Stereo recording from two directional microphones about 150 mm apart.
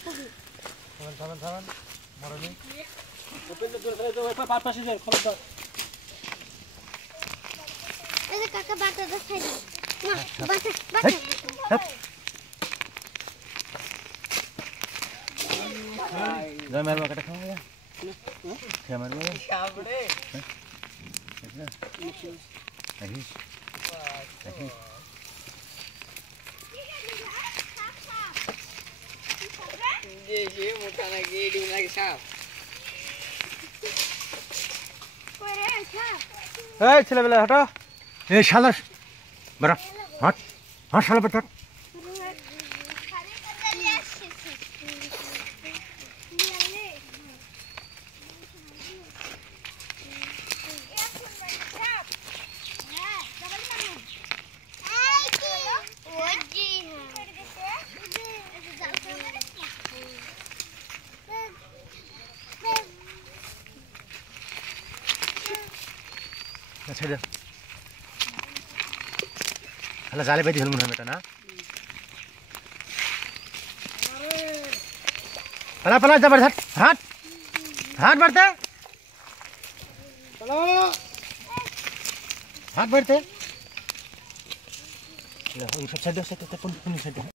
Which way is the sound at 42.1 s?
50° left (ahead or behind).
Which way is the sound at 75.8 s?
5° left (ahead or behind).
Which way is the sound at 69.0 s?
5° left (ahead or behind).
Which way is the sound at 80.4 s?
50° left (ahead or behind).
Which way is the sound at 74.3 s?
25° left (ahead or behind).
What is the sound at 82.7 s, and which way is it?
Speech, 50° left (ahead or behind).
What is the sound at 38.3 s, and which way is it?
Speech, 5° right (ahead or behind).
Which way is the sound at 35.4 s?
40° left (ahead or behind).